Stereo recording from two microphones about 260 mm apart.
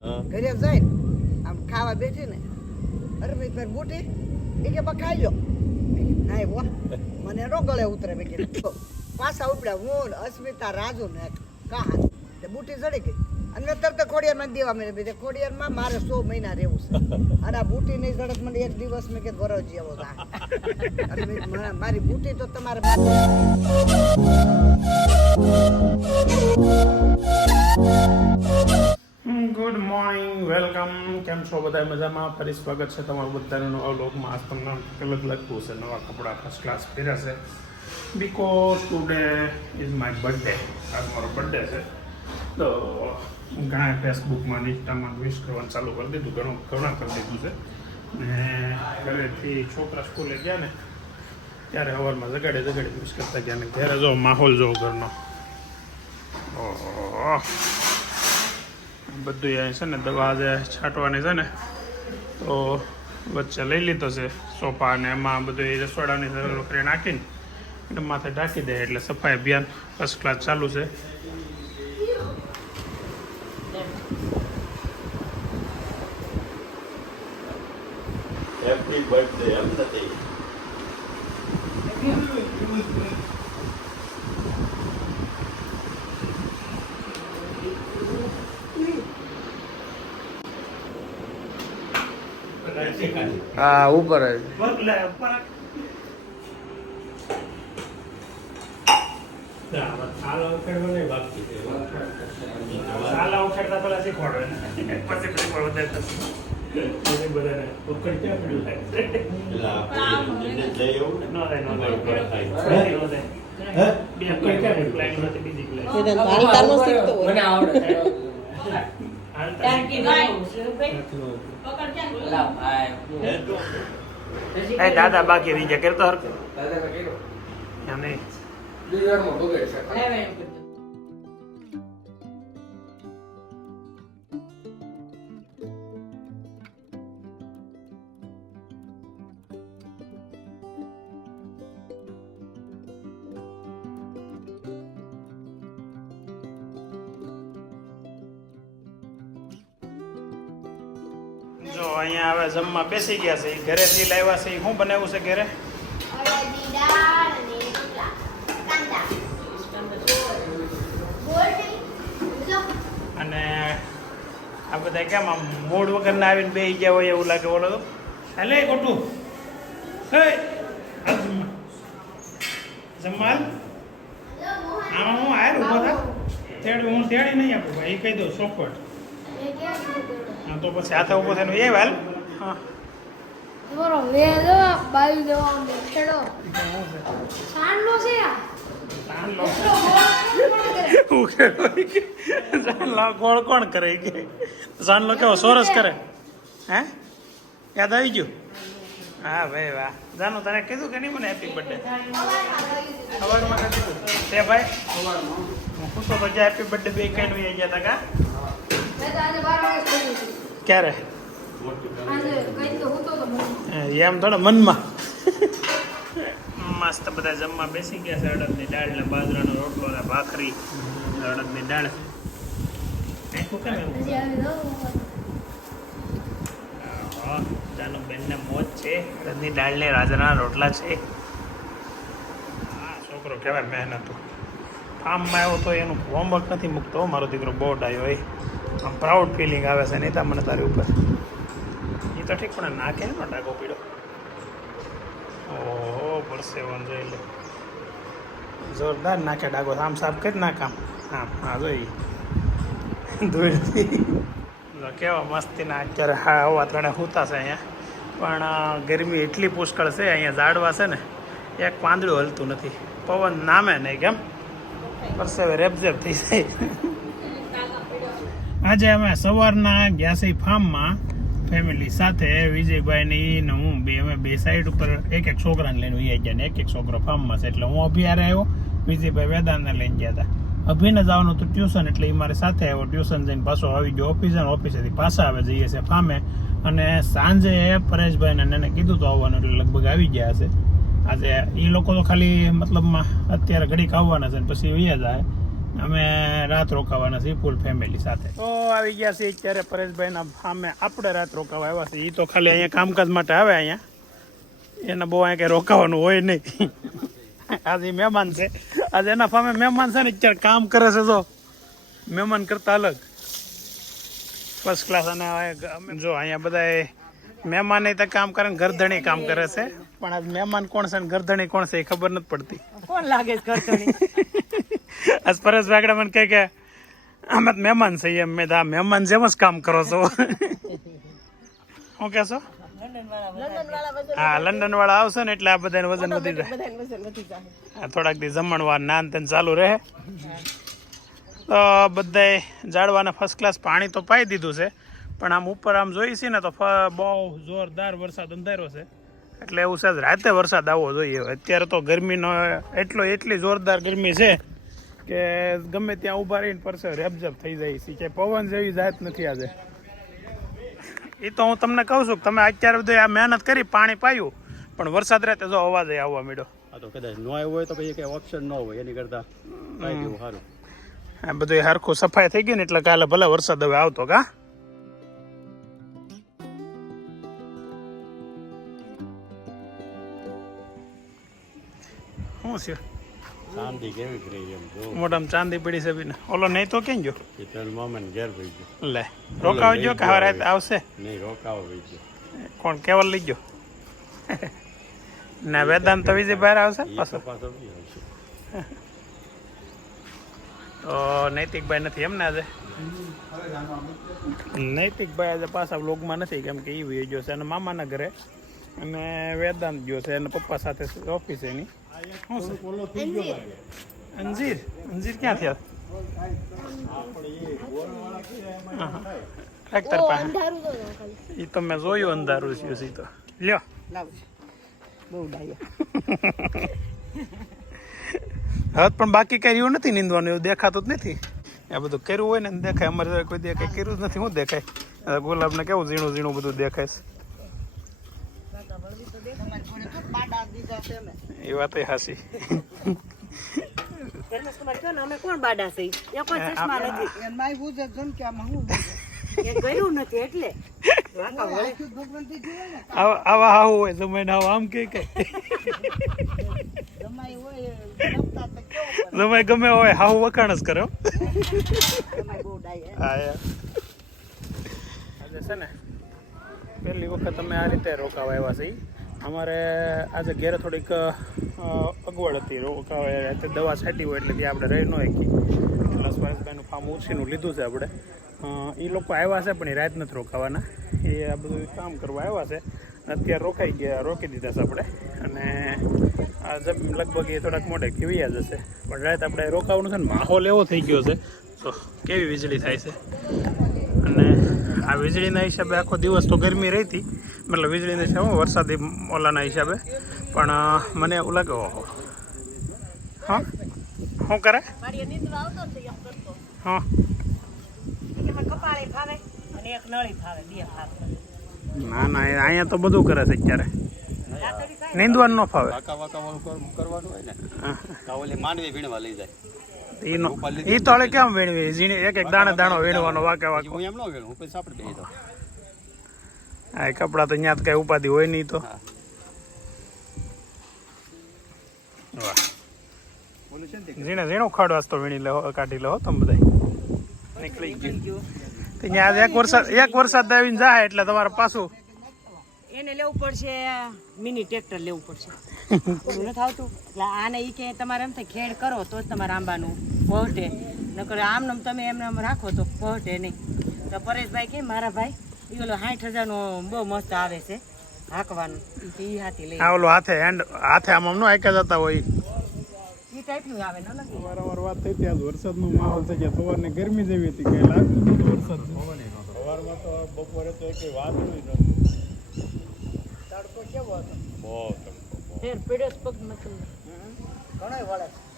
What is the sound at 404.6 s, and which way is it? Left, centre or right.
Speech, right.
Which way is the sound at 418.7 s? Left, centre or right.
Centre.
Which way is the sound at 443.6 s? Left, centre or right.
Centre.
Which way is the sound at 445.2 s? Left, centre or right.
Centre.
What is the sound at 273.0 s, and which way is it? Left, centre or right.
Speech, centre.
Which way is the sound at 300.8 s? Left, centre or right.
Centre.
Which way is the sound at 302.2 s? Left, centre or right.
Right.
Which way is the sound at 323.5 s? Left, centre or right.
Centre.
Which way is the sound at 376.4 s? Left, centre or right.
Centre.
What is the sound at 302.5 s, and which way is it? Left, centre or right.
A man's voice, centre.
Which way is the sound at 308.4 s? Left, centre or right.
Right.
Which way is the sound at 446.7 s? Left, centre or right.
Centre.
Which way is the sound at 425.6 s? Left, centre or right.
Centre.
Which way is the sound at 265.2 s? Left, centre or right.
Centre.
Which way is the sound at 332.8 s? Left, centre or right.
Right.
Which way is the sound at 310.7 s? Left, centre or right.
Centre.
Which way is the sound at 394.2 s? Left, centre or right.
Centre.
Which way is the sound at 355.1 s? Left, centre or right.
Centre.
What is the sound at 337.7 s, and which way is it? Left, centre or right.
A man's voice, centre.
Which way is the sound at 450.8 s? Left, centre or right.
Centre.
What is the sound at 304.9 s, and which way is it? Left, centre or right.
A man's voice, centre.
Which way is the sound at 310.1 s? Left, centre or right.
Right.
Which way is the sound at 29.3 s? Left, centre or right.
Centre.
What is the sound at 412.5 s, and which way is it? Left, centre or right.
Speech, centre.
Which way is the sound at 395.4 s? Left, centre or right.
Centre.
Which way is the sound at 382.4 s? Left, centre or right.
Centre.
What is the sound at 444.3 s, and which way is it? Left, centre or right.
Speech, left.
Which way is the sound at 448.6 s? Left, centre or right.
Centre.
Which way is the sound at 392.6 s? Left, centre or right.
Centre.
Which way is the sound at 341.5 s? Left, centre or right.
Centre.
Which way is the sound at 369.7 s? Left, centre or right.
Centre.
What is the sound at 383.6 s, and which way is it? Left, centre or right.
Speech, centre.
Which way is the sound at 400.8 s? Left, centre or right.
Centre.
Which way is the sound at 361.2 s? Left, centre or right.
Centre.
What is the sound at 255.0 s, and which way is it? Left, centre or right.
Speech, centre.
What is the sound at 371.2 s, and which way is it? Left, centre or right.
Speech, centre.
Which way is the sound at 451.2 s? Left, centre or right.
Centre.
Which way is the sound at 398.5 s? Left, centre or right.
Centre.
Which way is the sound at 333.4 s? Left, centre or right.
Centre.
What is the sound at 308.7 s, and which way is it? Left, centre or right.
Speech, centre.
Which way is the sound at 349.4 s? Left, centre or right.
Centre.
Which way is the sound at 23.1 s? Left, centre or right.
Centre.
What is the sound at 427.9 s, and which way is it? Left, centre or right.
A man's voice, centre.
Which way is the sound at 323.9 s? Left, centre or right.
Centre.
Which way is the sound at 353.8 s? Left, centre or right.
Right.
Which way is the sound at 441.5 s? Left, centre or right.
Centre.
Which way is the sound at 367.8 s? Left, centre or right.
Right.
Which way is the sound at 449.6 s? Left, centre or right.
Centre.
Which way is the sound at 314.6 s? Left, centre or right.
Centre.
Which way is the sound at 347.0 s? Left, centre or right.
Centre.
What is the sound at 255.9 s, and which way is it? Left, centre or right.
Speech, centre.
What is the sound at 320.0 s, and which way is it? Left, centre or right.
A man's voice, centre.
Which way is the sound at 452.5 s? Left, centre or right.
Centre.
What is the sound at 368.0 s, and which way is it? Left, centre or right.
Speech, centre.